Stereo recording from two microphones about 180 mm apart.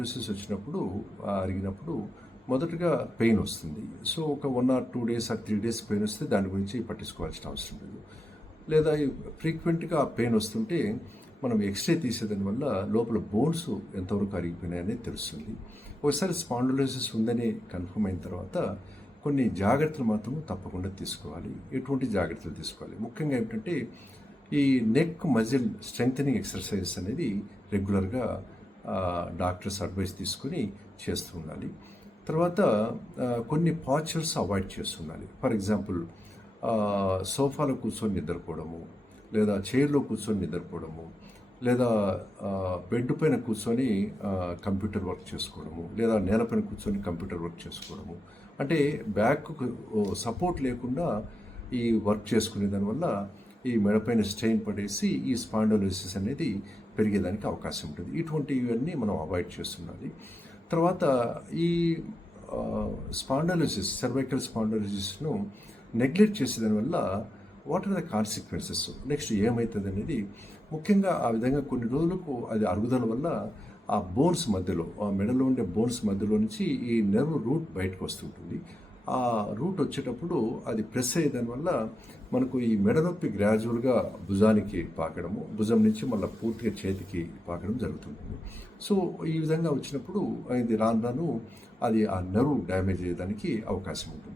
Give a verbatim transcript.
Menses వచ్చినప్పుడు అరిగినప్పుడు మొదటగా pain వస్తుంది. సో ఒక one or two days are three days pain వస్తే దాని గురించి పట్టించుకోవాల్సిన అవసరం లేదు. లేదా ఫ్రీక్వెంట్గా పెయిన్ వస్తుంటే మనం ఎక్స్రే తీసేదాని వల్ల లోపల బోన్స్ ఎంతవరకు అరిగిపోయినాయనేది తెలుస్తుంది. ఒకసారి స్పాండిలోసిస్ ఉందని కన్ఫర్మ్ అయిన తర్వాత కొన్ని జాగ్రత్తలు మాత్రం తప్పకుండా తీసుకోవాలి. ఎటువంటి జాగ్రత్తలు తీసుకోవాలి? ముఖ్యంగా ఏమిటంటే ఈ నెక్ మజిల్ స్ట్రెంగ్థనింగ్ ఎక్సర్సైజెస్ అనేది రెగ్యులర్గా డాక్టర్స్ అడ్వైస్ తీసుకొని చేస్తూ ఉండాలి. తర్వాత కొన్ని పాస్చర్స్ అవాయిడ్ చేస్తుండాలి. ఫర్ ఎగ్జాంపుల్ సోఫాలో కూర్చొని నిద్రపోవడము, లేదా చైర్లో కూర్చొని నిద్రపోవడము, లేదా బెడ్ పైన కూర్చొని కంప్యూటర్ వర్క్ చేసుకోవడము, లేదా నేలపైన కూర్చొని కంప్యూటర్ వర్క్ చేసుకోవడము. అంటే బ్యాక్కు సపోర్ట్ లేకుండా ఈ వర్క్ చేసుకునే దానివల్ల ఈ మెడపైన స్ట్రెయిన్ పడేసి ఈ స్పాండిలోసిస్ అనేది పెరిగేదానికి అవకాశం ఉంటుంది. ఇటువంటివన్నీ మనం అవాయిడ్ చేస్తుండాలి. తర్వాత ఈ స్పాండిలోసిస్, సర్వైకల్ స్పాండిలోసిస్ను నెగ్లెక్ట్ చేసేదాని వల్ల what are the consequences, next ఏమవుతుంది అనేది ముఖ్యంగా ఆ విధంగా కొన్ని రోజులకు అది అరుగుదల వల్ల ఆ బోన్స్ మధ్యలో, ఆ మెడలో ఉండే బోన్స్ మధ్యలో నుంచి ఈ నెర్వ్ రూట్ బయటకు వస్తుంటుంది. ఆ రూట్ వచ్చేటప్పుడు అది ప్రెస్ అయ్యేదాని వల్ల మనకు ఈ మెడ నొప్పి గ్రాడ్యువల్గా భుజానికి పాకడము, భుజం నుంచి మళ్ళీ పూర్తిగా చేతికి పాకడం జరుగుతుంటుంది. సో ఈ విధంగా వచ్చినప్పుడు ఇది రాను రాను అది ఆ నెర్వ్ డ్యామేజ్ అయ్యేదానికి అవకాశం ఉంటుంది.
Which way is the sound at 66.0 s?
Centre (ahead or behind).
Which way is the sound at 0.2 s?
5° left (ahead or behind).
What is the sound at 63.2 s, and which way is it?
A man's voice, 5° left (ahead or behind).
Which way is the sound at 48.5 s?
5° left (ahead or behind).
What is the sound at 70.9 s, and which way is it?
A man's voice, 5° left (ahead or behind).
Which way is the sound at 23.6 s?
5° left (ahead or behind).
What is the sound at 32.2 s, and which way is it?
Speech, 5° left (ahead or behind).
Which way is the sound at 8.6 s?
5° left (ahead or behind).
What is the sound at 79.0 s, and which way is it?
Speech, 5° left (ahead or behind).